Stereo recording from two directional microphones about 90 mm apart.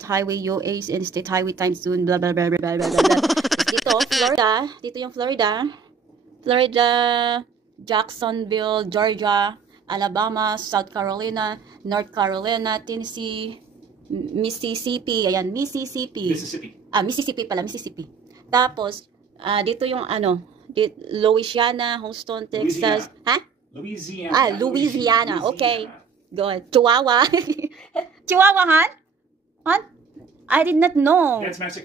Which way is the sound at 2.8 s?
Centre (ahead or behind).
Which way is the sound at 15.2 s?
40° right (ahead or behind).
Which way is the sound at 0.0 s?
40° right (ahead or behind).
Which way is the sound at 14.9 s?
60° right (ahead or behind).